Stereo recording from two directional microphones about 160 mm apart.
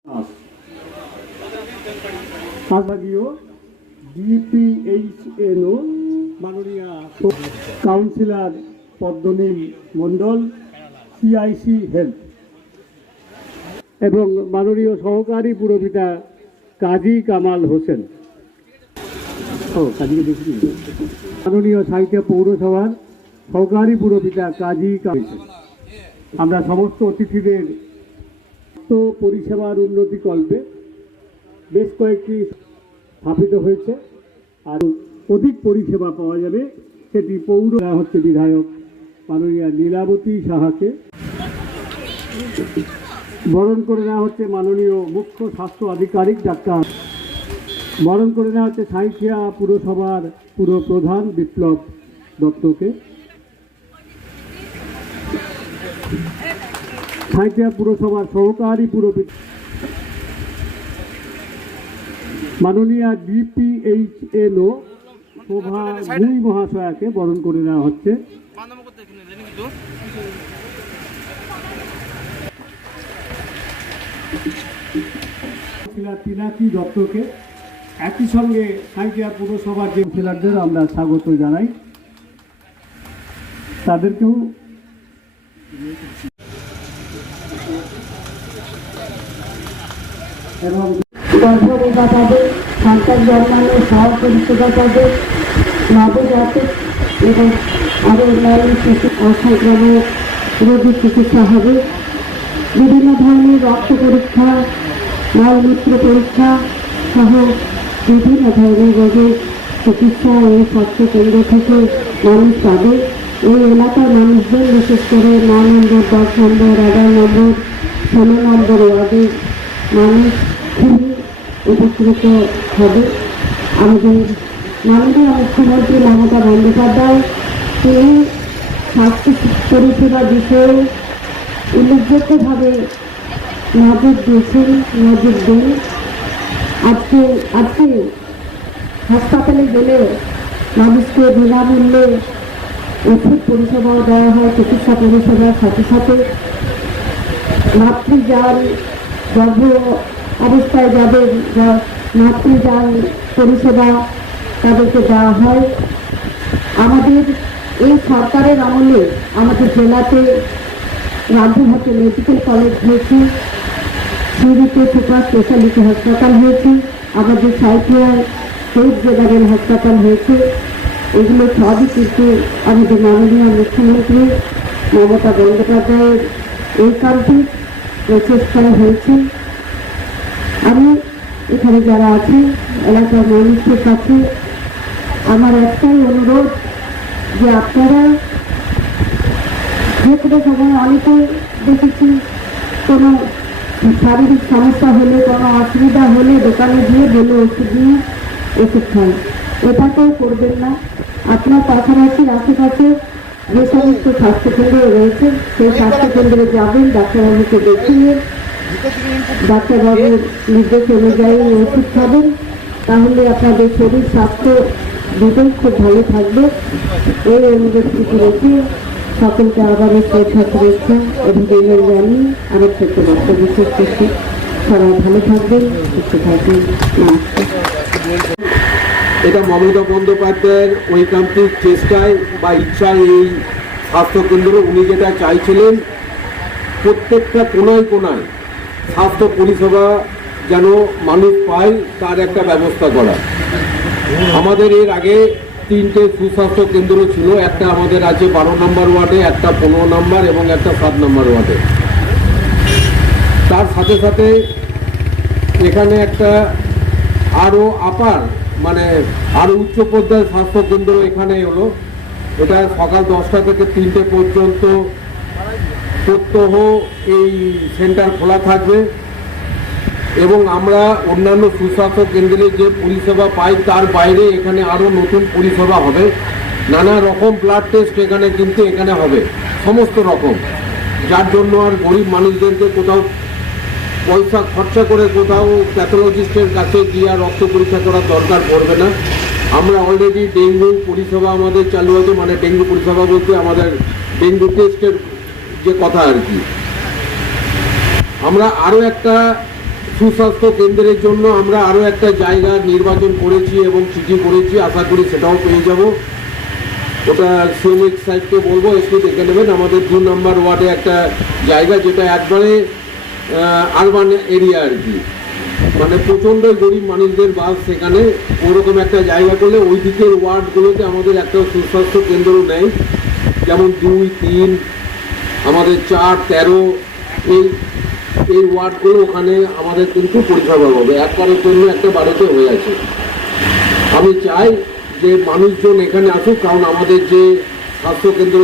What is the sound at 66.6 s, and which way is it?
Speech, 30° right (ahead or behind).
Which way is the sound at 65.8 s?
10° right (ahead or behind).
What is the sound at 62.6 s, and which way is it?
Speech, 35° right (ahead or behind).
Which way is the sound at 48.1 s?
40° right (ahead or behind).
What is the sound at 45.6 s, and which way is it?
Speech, 20° right (ahead or behind).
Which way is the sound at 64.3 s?
30° right (ahead or behind).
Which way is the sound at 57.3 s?
20° right (ahead or behind).